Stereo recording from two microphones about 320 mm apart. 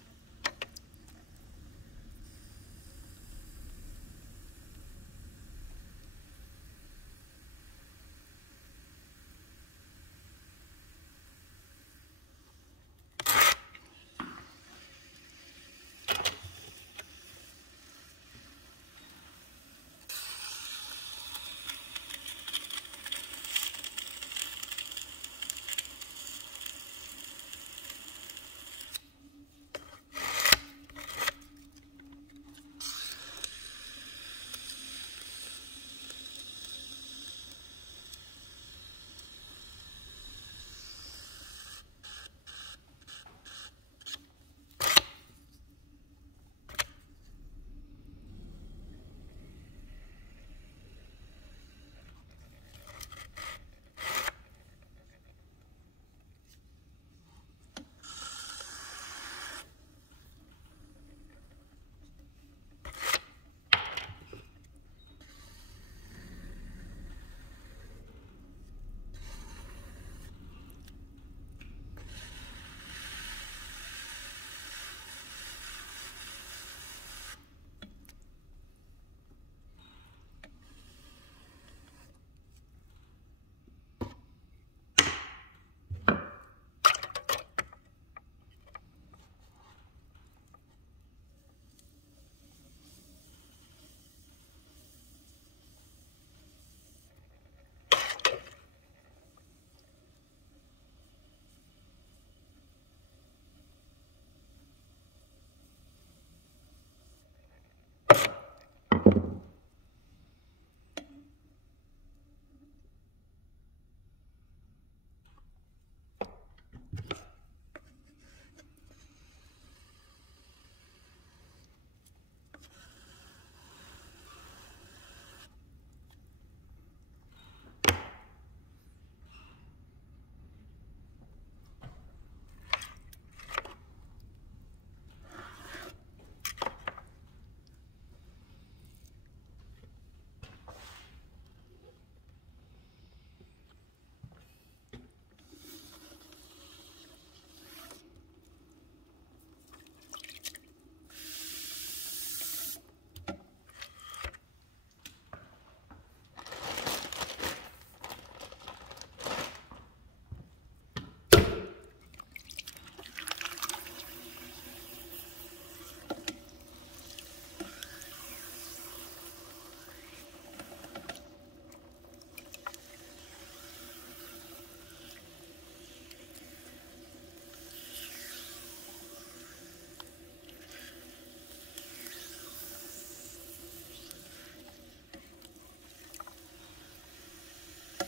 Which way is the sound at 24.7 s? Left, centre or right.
Centre.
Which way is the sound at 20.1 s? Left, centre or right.
Centre.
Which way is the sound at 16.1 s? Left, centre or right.
Right.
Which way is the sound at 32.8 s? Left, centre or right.
Centre.